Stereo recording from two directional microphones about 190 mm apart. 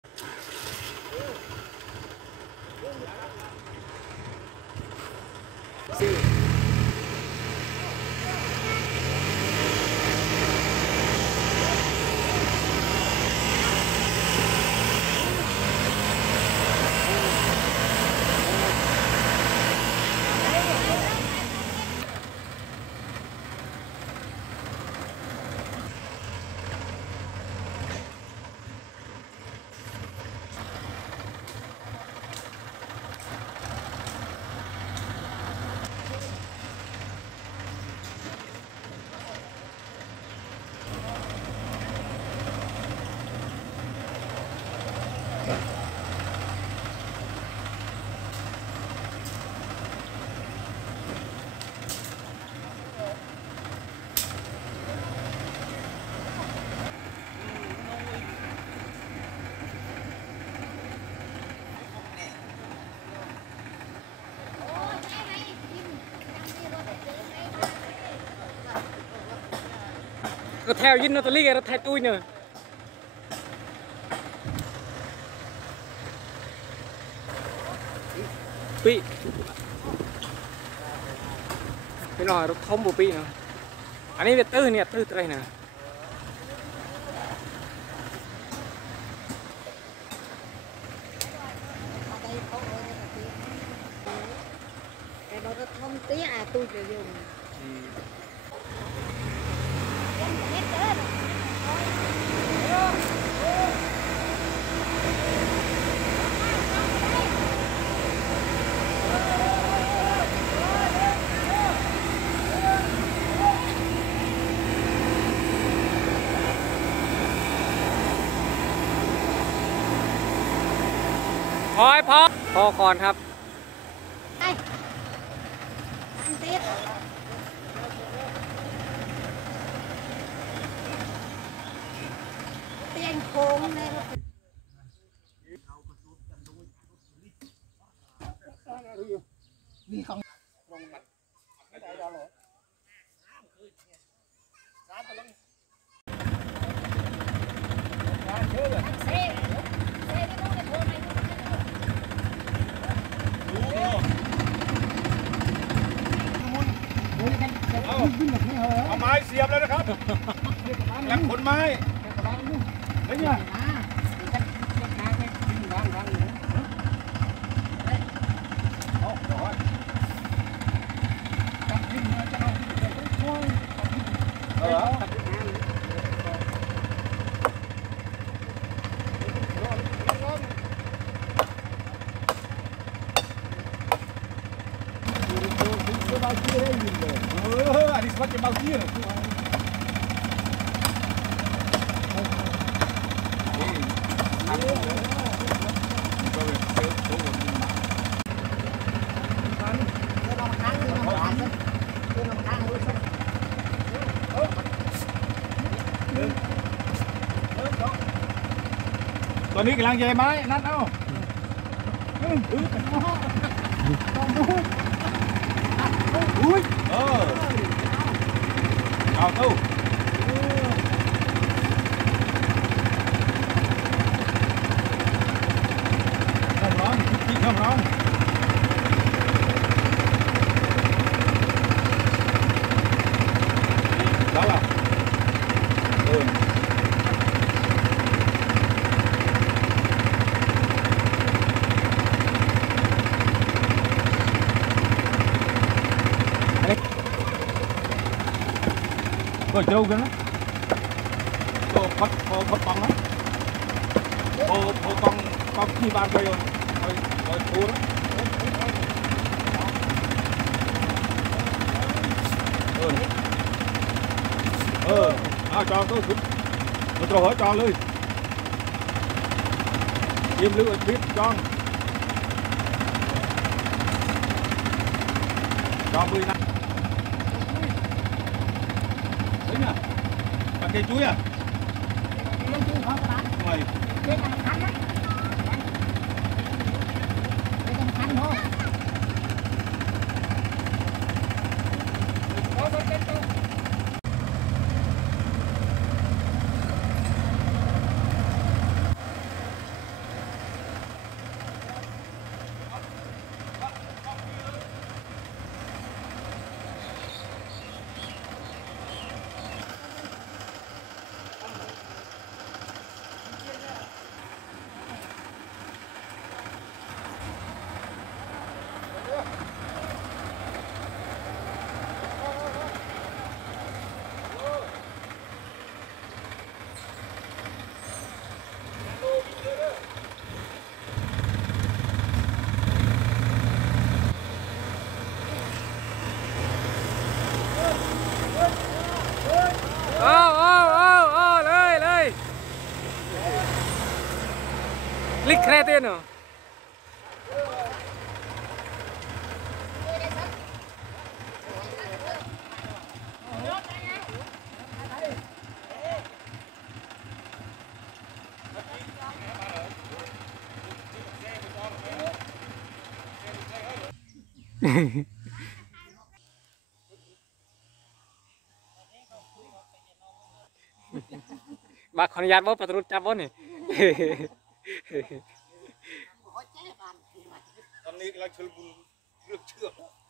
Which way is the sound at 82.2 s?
10° right (ahead or behind).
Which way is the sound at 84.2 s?
15° right (ahead or behind).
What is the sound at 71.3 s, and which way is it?
Speech, 15° right (ahead or behind).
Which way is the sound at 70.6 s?
15° right (ahead or behind).